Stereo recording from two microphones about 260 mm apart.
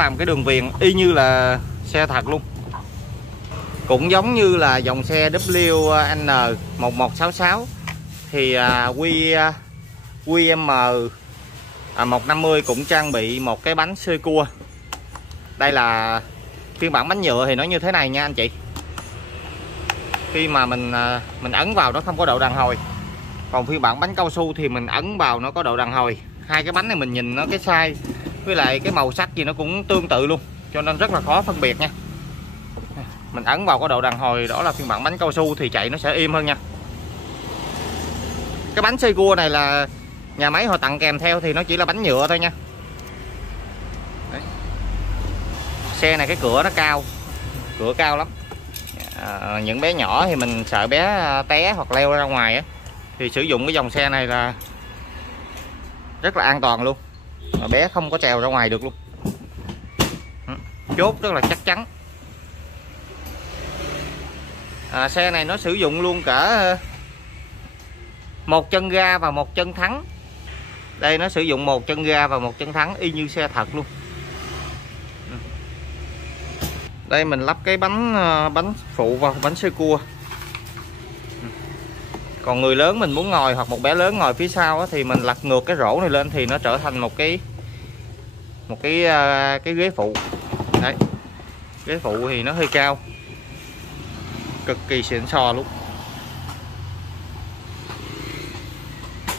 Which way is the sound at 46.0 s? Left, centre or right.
Centre.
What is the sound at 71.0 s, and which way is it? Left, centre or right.
Speech, centre.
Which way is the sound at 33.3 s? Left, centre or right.
Centre.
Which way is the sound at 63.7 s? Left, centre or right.
Right.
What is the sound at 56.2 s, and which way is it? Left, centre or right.
Speech, centre.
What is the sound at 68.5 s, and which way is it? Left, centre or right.
Speech, centre.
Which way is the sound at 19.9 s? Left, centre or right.
Centre.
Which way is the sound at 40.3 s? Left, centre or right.
Centre.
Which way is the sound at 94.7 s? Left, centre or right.
Centre.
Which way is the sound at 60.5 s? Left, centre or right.
Centre.